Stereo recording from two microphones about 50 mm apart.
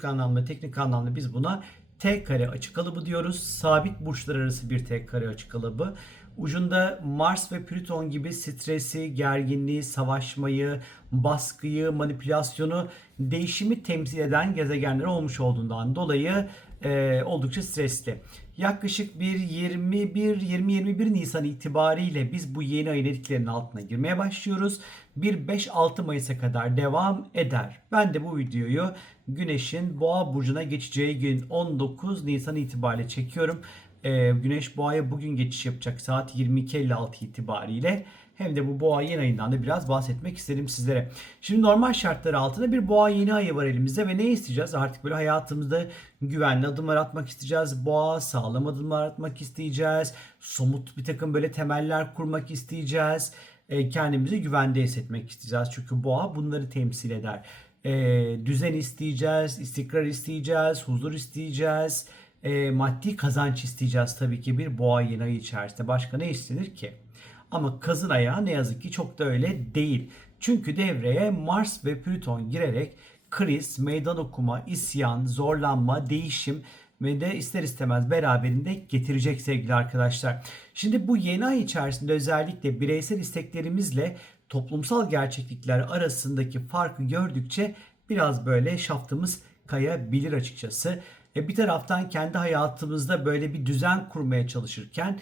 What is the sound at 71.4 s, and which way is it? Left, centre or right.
Speech, right.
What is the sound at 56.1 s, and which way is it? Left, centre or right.
Speech, right.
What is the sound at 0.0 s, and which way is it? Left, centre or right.
Speech, right.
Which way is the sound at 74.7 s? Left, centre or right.
Right.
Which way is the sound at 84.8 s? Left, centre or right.
Right.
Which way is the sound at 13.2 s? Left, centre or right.
Right.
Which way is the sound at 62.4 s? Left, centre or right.
Right.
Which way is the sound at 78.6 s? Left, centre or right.
Right.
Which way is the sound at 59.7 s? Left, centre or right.
Centre.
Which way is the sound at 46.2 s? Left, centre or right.
Centre.